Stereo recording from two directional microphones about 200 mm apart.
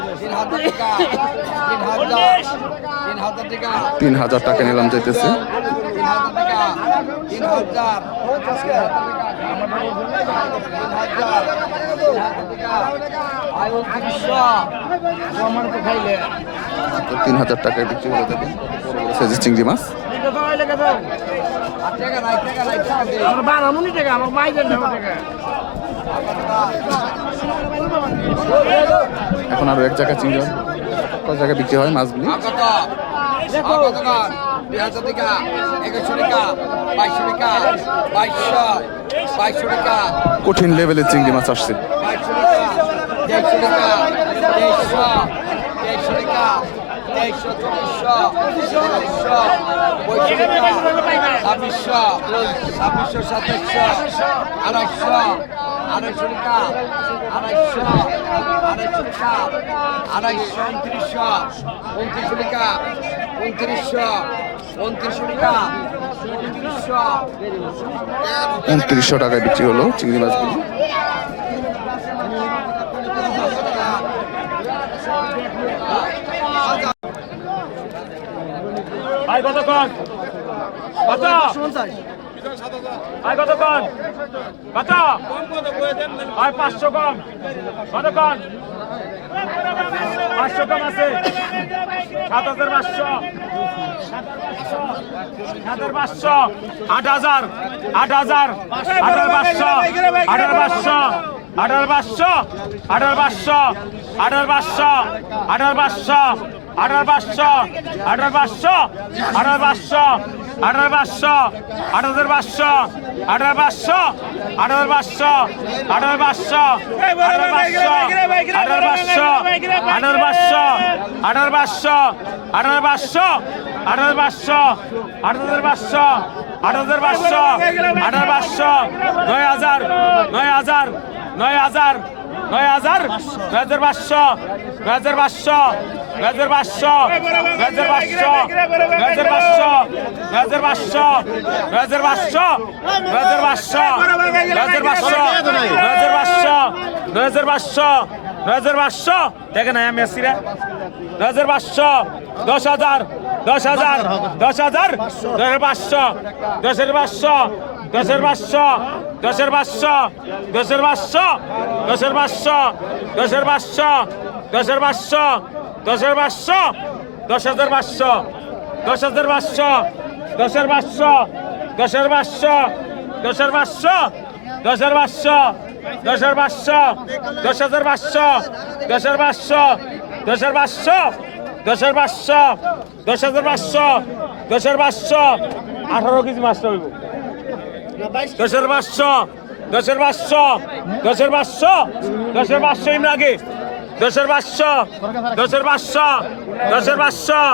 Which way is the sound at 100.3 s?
40° left (ahead or behind).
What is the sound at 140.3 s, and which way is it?
A man's voice, 50° left (ahead or behind).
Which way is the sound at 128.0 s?
50° left (ahead or behind).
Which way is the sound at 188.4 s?
55° left (ahead or behind).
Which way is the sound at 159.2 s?
55° left (ahead or behind).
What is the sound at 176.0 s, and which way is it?
A man's voice, 45° left (ahead or behind).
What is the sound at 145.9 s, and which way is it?
A man's voice, 50° left (ahead or behind).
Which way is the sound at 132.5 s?
50° left (ahead or behind).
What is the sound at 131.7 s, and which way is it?
Chatter, 50° left (ahead or behind).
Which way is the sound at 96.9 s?
45° left (ahead or behind).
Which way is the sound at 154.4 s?
45° left (ahead or behind).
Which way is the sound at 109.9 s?
45° left (ahead or behind).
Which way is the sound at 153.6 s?
50° left (ahead or behind).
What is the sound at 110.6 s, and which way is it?
A man's voice, 45° left (ahead or behind).